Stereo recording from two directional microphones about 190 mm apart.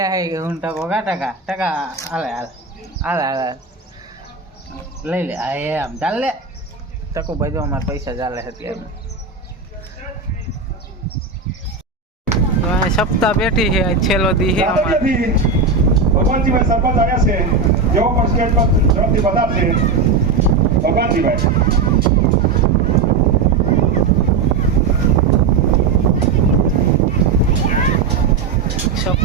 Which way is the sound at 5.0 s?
10° right (ahead or behind).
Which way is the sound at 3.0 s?
15° right (ahead or behind).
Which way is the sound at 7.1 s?
15° right (ahead or behind).